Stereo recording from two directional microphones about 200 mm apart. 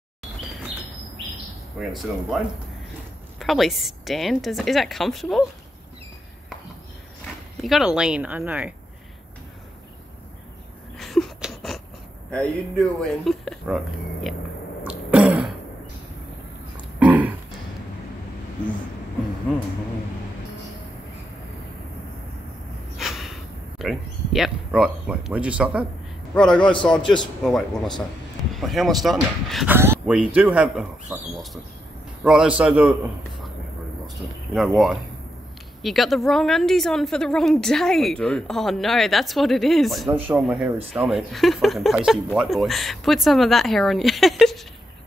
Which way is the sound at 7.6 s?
Centre (ahead or behind).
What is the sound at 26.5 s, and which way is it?
A man's voice, 25° left (ahead or behind).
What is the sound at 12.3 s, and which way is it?
Speech, 5° left (ahead or behind).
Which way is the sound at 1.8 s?
Centre (ahead or behind).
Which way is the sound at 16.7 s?
5° right (ahead or behind).